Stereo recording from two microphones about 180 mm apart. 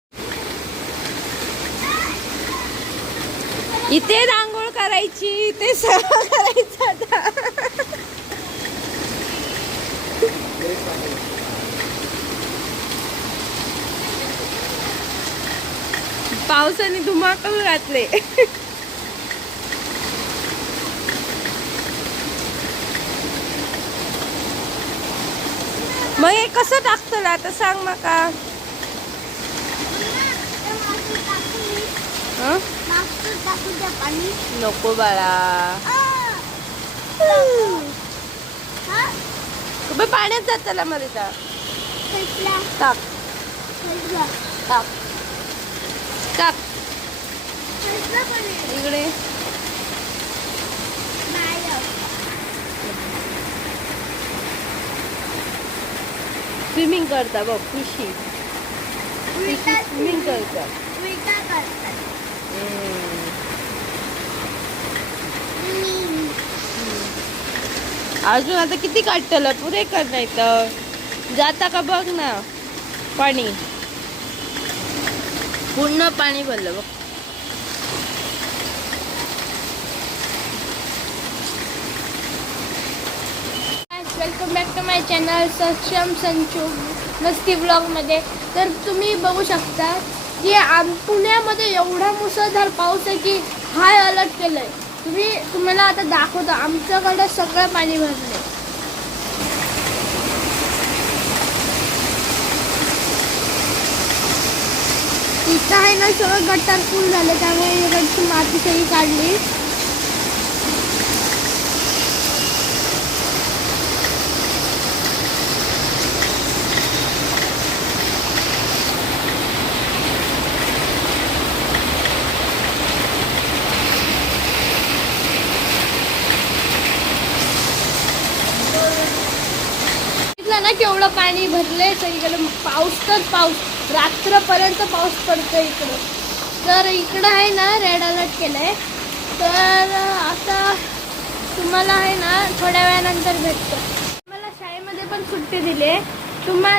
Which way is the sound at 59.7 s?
50° right (ahead or behind).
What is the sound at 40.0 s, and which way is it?
Speech, centre (ahead or behind).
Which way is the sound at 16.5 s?
5° left (ahead or behind).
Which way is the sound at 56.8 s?
Centre (ahead or behind).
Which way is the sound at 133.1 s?
10° left (ahead or behind).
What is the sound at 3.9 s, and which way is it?
Speech, 10° left (ahead or behind).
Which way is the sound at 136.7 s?
10° left (ahead or behind).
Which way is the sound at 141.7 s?
5° left (ahead or behind).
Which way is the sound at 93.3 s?
5° left (ahead or behind).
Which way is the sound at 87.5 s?
Centre (ahead or behind).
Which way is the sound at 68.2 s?
Centre (ahead or behind).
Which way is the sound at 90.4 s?
5° left (ahead or behind).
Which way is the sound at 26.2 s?
Centre (ahead or behind).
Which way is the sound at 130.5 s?
Centre (ahead or behind).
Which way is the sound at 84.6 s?
Centre (ahead or behind).